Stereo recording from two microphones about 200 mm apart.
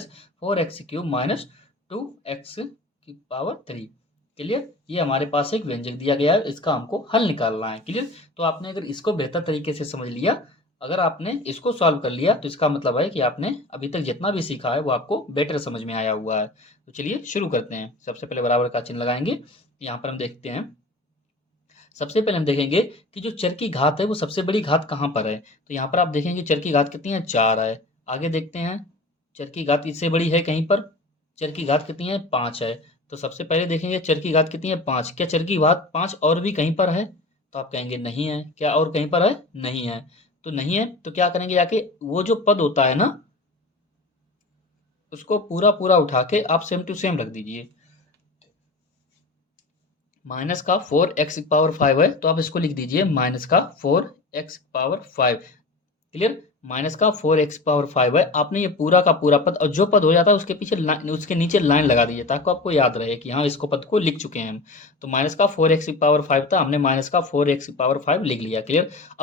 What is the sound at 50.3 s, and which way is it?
Speech, 40° left (ahead or behind).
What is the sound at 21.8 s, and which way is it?
Speech, 35° left (ahead or behind).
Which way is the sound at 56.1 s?
30° left (ahead or behind).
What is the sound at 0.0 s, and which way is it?
Speech, 30° left (ahead or behind).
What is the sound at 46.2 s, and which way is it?
Speech, 35° left (ahead or behind).